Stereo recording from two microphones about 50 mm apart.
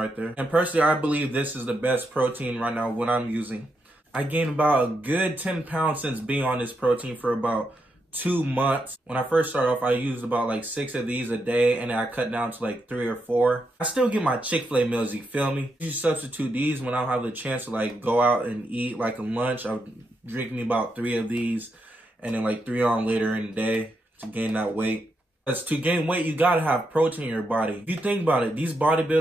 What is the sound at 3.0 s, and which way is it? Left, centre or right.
Speech, right.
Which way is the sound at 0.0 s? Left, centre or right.
Right.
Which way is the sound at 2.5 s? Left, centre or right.
Right.